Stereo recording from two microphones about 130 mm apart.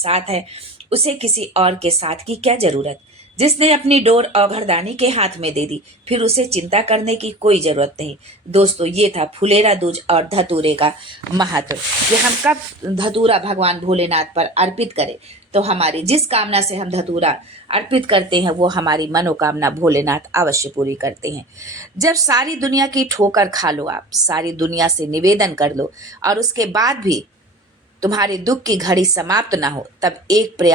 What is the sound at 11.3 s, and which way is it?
Speech, 25° right (ahead or behind).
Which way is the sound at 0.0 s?
50° right (ahead or behind).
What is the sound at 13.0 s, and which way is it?
Speech, 45° right (ahead or behind).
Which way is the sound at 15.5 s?
50° right (ahead or behind).